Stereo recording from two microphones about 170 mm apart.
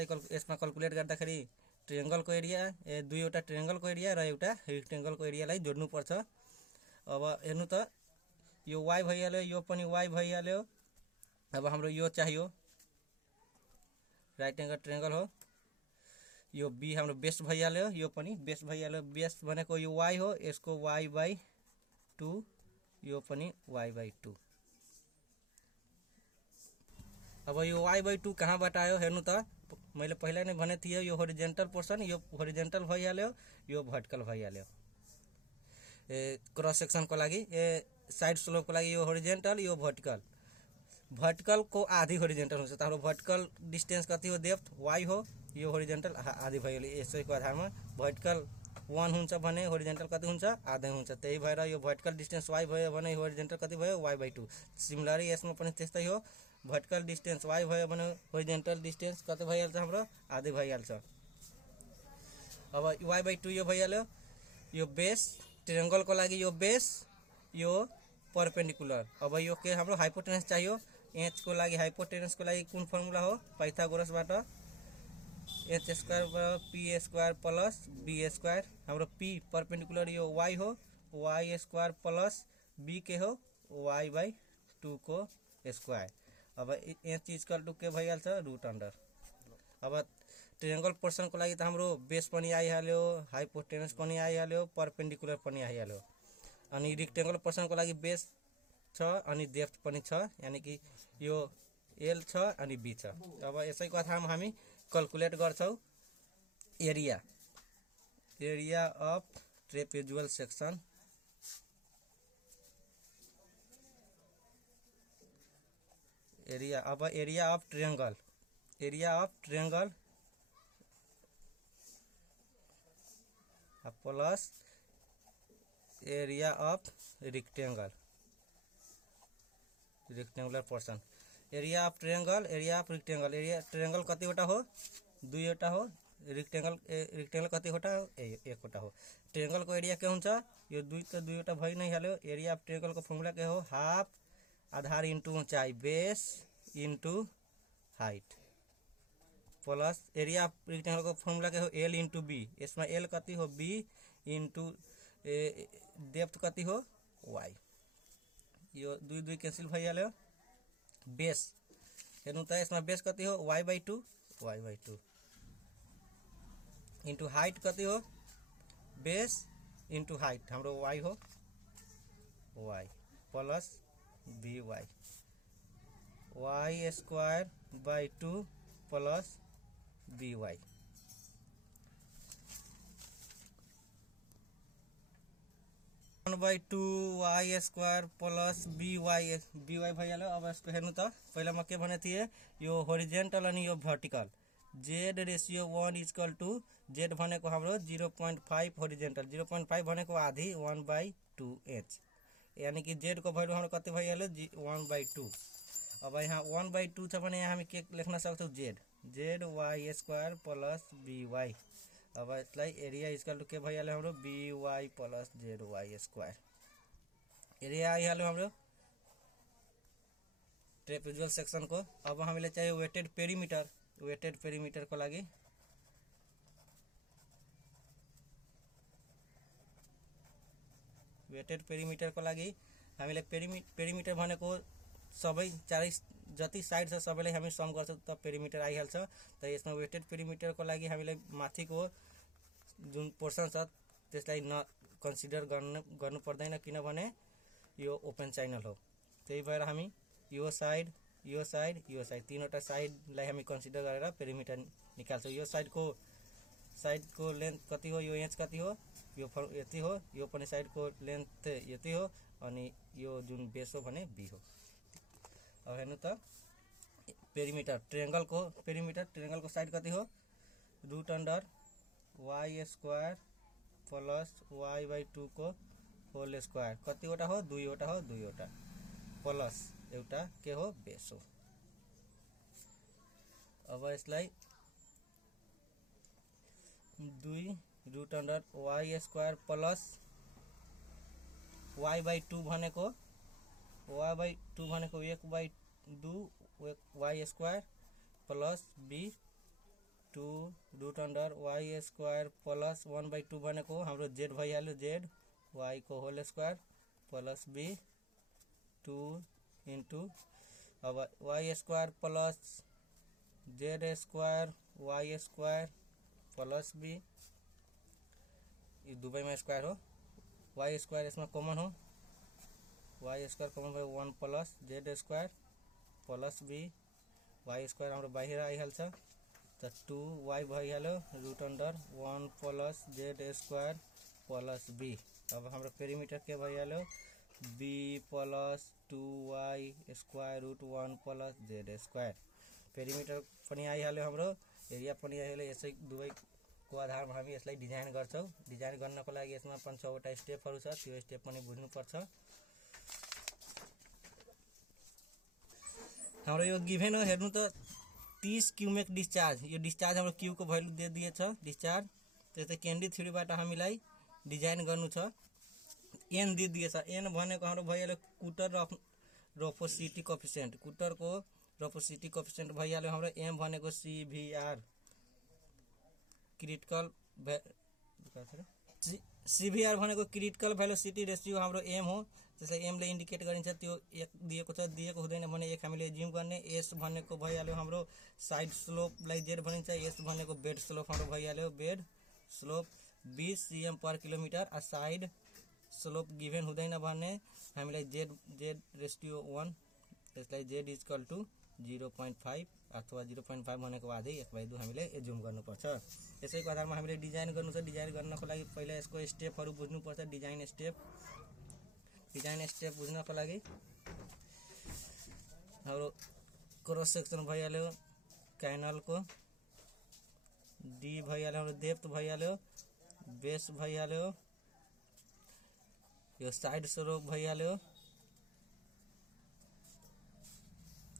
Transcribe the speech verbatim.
यसमा क्याल्कुलेट गर्दाखेरि ट्रायंगलको area A दुईवटा ट्रायंगलको एरिया र एउटा रेक्टेंगलको एरियालाई जोड्नु पर्छ। अब हेर्नु त यो y भइहाल्यो, यो पनि y भइहाल्यो। अब हाम्रो यो चाहियो राइट एंगल ट्रायंगल हो, यो b हाम्रो बेस भइहाल्यो, यो पनि बेस भइहाल्यो। बेस भनेको यो y हो, यसको y बाई टू, यो पनि y बाई टू। अब यो y बाई टू कहाँबाट आयो हेर्नु त, मैले पहिला नै भने थिए यो होरिजेंटल पोर्सन, यो होरिजेंटल भइहाल्यो, यो भर्टिकल भइहाल्यो। ए क्रस सेक्सन को लागि ए साइड स्लोप को लागि यो होरिजेंटल, यो भर्टिकल। भर्टिकल को आधी होरिजेंटल हुन्छ त हाम्रो भर्टिकल डिस्टेंस कति हो, डेप्थ y हो, यो होरिजेंटल आधी भइहाल्यो। यसैको आधारमा भर्टिकल वन हुन्छ भने होरिजेंटल कति हुन्छ, आधा हुन्छ। त्यही भएर यो भर्टिकल डिस्टेंस y भयो भने होरिजेंटल कति भयो, y बाई टू। सिमिलरली यसमा पनि त्यस्तै हो, भर्टिकल डिस्टेंस y भयो भने होरिजेंटल डिस्टेंस कति भइहाल्छ हाम्रो, आधी भइहाल्छ। अब y बाई टू यो भइहाल्यो। यो बेस ट्रायंगल को लागि यो बेस, यो परपेंडिकुलर। अब यो के हाम्रो हाइपोटेनस चाहियो, एच को लागि हाइपोटेनस को लागि कुन फर्मुला हो, पाइथागोरसबाट एच स्क्वायर बराबर P square plus be square. हाम्रो p परपेंडिकुलर यो y हो, y स्क्वायर प्लस b के हो y बाई टू को स्क्वायर। अब एच इक्वल टू के भइहाल्छ रूट अंडर। अब ट्रायंगल पोर्सन को लागि त हाम्रो बेस पनि आइहाल्यो, हाइपोटेनस पनि आइहाल्यो, परपेंडिकुलर पनि आइहाल्यो। अनि रेक्टेंगल पोर्सन को लागि बेस छ अनि डेप्थ पनि छ, यानी कि यो l छ अनि b छ। अब यसैको आधारमा हामी क्याल्कुलेट गर्छौं area area of ट्रेपेजुअल section. Area अब area of triangle, area of triangle plus area of rectangle, rectangular portion. Area of triangle, area of rectangle. Area triangle कतिवटा हो, दुईवटा हो। रेक्टेंगल रेक्टेंगल कतिवटा हो, एकवटा हो। ट्रायंगल को एरिया के हुन्छ, यो दुई त दुईवटा भइ नै हाल्यो। एरिया ऑफ ट्रायंगल को फर्मुला के हो, हाफ आधार इंटू ऊंचाई, base into height, plus area of rectangle को फॉर्मूला के हो एल इंटू बी। इसमें एल कति हो, बी इंटू डेप्थ कति हो, वाई। यो दुई दुई कैंसिल भइहाल्यो। बेस हेर्नु त यसमा बेस कति हो, Y by two, Y by two into height कति हो, बेस इंटू हाइट हाम्रो वाई हो, Y plus be Y, Y square by two plus be Y. One by two Y square plus be Y, be Y भइहाल्यो। अब यसको हेर्नु त पहिला म के भने थिए, यो होरिजेंटल अनि यो भर्टिकल। जेड रेशियो वन इक्वल टू, जेड भनेको हाम्रो zero point five horizontal, zero point five भनेको आधी वन बाई टू एच, यानी कि जेड को भैल्यू हाम्रो कति भइहाल्यो, वन बाई टू। अब यहाँ वन बाई टू छ भने यहाँ हामी के लेख्न सक्छौँ, Z Z Y square plus be Y. अब यसलाई एरिया इक्वल टू के भइहाल्यो हाम्रो, be Y plus Z Y square. Area आइहाल्यो हाम्रो ट्रेपेजुअल सेक्शन को। अब हमें चाहिए वेटेड पेरीमीटर। वेटेड पेरीमीटर को लगी वेटेड पेरीमीटर को लगी हमें पेरीमीटर भने को सबै चारै जति साइड छ सबैलाई हामी सम गर्छ त पेरीमीटर आइहाल्छ। त यसमा वेटेड पेरीमीटर को लागि हामीले माथिको जुन पोर्सन छ त्यसलाई न कन्सिडर गर्नु गर्नु पर्दैन किनभने यो ओपन च्यानल हो। त्यही भएर हामी यो साइड यो साइड यो साइड तीनवटा साइडलाई हामी कन्सिडर गरेर पेरीमीटर निकाल्छौँ। यो साइडको साइडको लेन्थ कति हो, यो एच कति हो, यो यति हो, यो पनि साइडको लेन्थ यति हो अनि यो जुन बेस हो भने बी हो। अब हेर्नु त पेरीमीटर ट्रायंगलको पेरीमीटर ट्रायंगलको साइड कति हो, route under Y square plus Y by two को होल स्क्वायर कतिवटा हो, दुईवटा हो, दुईवटा प्लस एउटा के हो बेस हो। अब यसलाई दुई route under Y square plus Y by two भनेको वाई बाई टू भनेको एक बाई दू Y square plus be two route under Y square plus one by two भनेको हाम्रो जेड भइहाल्यो जेड वाई को whole square plus be two into अब Y square plus Z square Y square plus be ये Dubai में square हो, Y square इसमें common हो, वाई स्क्वायर कॉमन भाई वन plus Z square plus be Y square हमारे बाहर आइहाल्छ तो टू वाई भइहाल्यो route under one plus Z square plus be. अब हमारे पेरीमीटर के भइहाल्यो be plus two Y square route one plus Z square. Perimeter पनि आइहाल्यो हाम्रो, एरिया पनि आइहाल्यो। यसै दुवैको आधारमा हामी यसलाई डिजाइन गर्छौँ। डिजाइन गर्नको लागि यसमा पाँच छवटा स्टेपहरू छ, त्यो स्टेप पनि बुझ्नुपर्छ। हाम्रो यो गिभेन हो, हेर्नु त तीस क्यूमेक डिस्चार्ज, यो डिस्चार्ज हाम्रो क्यू को भ्यालु दे दिएछ डिस्चार्ज। त्यस्तै क्यान्डी थ्योरीबाट हामीलाई डिजाइन गर्नु छ, एन दे दिएछ। एन भनेको हाम्रो भइहाल्यो कुटर र रफोसिटी कोएफिशिएन्ट, कुटर को रफोसिटी कोएफिशिएन्ट भइहाल्यो हाम्रो। एम भनेको सीभीआर क्रिटिकल सीभीआर भनेको क्रिटिकल भेलोसिटी रेशियो हाम्रो एम हो, त्यसलाई एम ले इन्डिकेट गरिन्छ। त्यो एक दिएको छ, दिएको हुँदैन भने एक हामीले एज्युम गर्ने। एस भनेको भइहाल्यो हाम्रो साइड स्लोपलाई जेड भनिन्छ, एस भनेको बेड स्लोप हाम्रो भइहाल्यो बेड स्लोप बीस सीएम पर किलोमिटर। आ साइड स्लोप गिभेन हुँदैन भने हामीलाई जेड जेड रेशियो वन, त्यसलाई Z is equal two zero point five अथवा जीरो पॉइंट फाइव भनेको आधै एक बाई दू हामीले एज्युम गर्नुपर्छ। यसैको आधारमा हामीले डिजाइन गर्नु छ। डिजाइन गर्नको लागि पहिला यसको स्टेपहरू बुझ्नुपर्छ। डिजाइन स्टेप डिजाइन स्टेप बुझ्नको लागि हाम्रो क्रस सेक्सन भइहाल्यो क्यानलको, डी भइहाल्यो हाम्रो डेप्थ भइहाल्यो, बेस भइहाल्यो, यो साइड स्लोप भइहाल्यो,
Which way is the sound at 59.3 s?
25° right (ahead or behind).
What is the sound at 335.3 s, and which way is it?
Mantra, 55° right (ahead or behind).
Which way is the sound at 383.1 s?
40° right (ahead or behind).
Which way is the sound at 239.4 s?
55° right (ahead or behind).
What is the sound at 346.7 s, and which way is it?
Speech, 70° right (ahead or behind).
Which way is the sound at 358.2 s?
50° right (ahead or behind).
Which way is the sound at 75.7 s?
65° right (ahead or behind).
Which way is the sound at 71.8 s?
70° right (ahead or behind).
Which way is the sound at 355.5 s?
55° right (ahead or behind).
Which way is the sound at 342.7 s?
50° right (ahead or behind).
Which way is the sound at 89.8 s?
65° right (ahead or behind).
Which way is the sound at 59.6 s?
55° right (ahead or behind).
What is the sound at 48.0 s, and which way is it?
A man's voice, 65° right (ahead or behind).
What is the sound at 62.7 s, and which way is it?
A man's voice, 60° right (ahead or behind).